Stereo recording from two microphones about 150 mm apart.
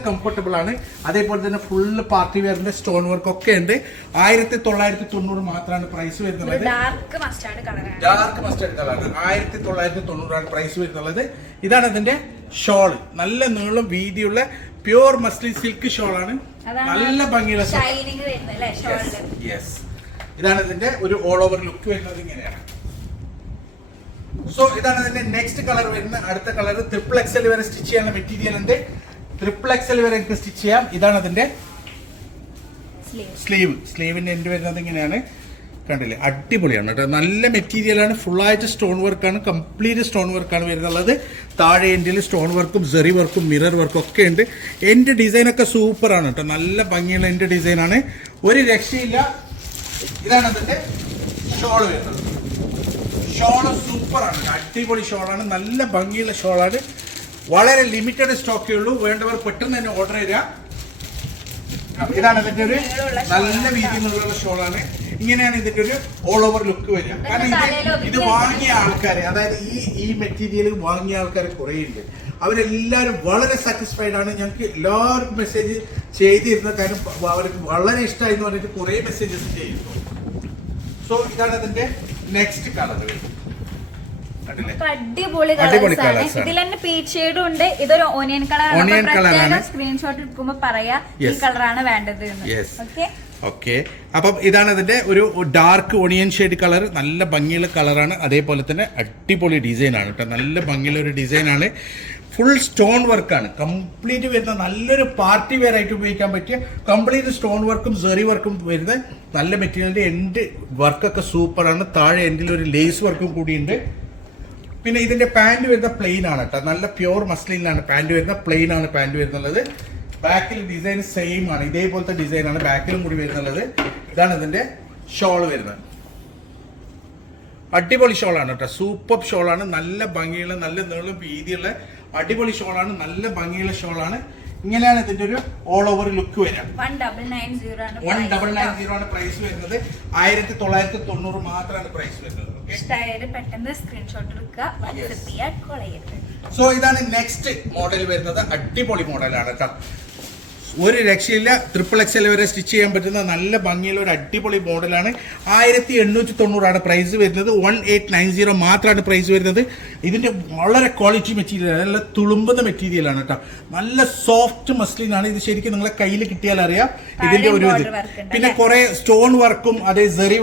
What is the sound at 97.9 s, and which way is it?
A man's voice, 90° right.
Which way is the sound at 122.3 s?
50° right (ahead or behind).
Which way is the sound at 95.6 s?
90° right.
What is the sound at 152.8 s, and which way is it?
A man's voice, 90° right.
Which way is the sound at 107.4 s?
50° right (ahead or behind).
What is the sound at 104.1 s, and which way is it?
A man's voice, 60° right (ahead or behind).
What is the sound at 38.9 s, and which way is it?
A man's voice, 90° right.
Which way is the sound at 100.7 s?
90° right.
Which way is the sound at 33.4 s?
80° right.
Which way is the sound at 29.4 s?
5° right (ahead or behind).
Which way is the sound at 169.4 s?
90° right.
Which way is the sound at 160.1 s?
50° right (ahead or behind).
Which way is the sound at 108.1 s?
85° right.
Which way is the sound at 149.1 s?
75° right (ahead or behind).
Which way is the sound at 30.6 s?
35° right (ahead or behind).